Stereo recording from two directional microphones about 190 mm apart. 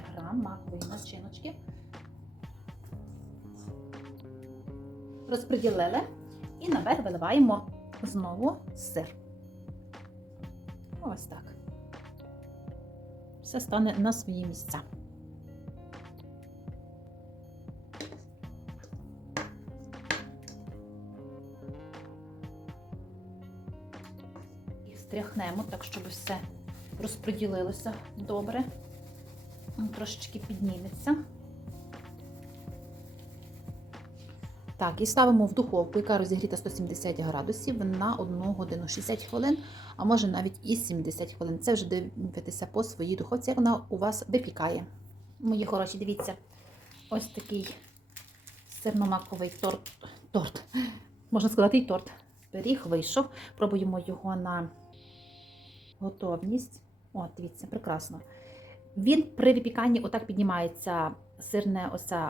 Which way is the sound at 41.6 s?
20° right (ahead or behind).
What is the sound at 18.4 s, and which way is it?
Music, centre (ahead or behind).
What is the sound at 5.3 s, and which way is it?
A woman's voice, 20° right (ahead or behind).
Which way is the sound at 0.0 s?
Centre (ahead or behind).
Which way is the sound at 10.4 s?
Centre (ahead or behind).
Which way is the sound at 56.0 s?
10° right (ahead or behind).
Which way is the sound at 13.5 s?
30° right (ahead or behind).